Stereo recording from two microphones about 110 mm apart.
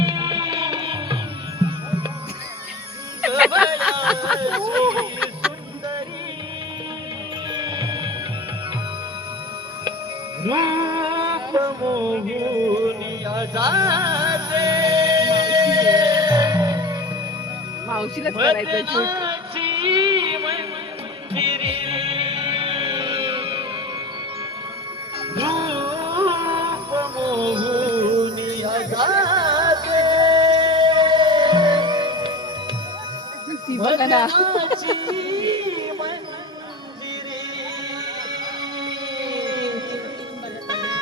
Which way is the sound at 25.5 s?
55° right (ahead or behind).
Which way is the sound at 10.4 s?
45° right (ahead or behind).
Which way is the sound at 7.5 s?
45° right (ahead or behind).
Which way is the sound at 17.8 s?
10° right (ahead or behind).